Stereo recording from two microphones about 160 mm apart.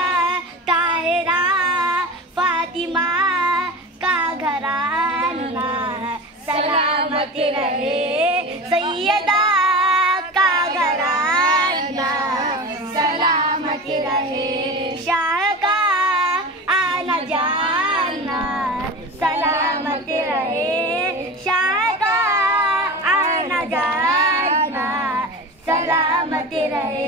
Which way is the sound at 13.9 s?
30° right (ahead or behind).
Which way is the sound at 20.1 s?
15° right (ahead or behind).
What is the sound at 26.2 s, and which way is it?
Child singing, 30° right (ahead or behind).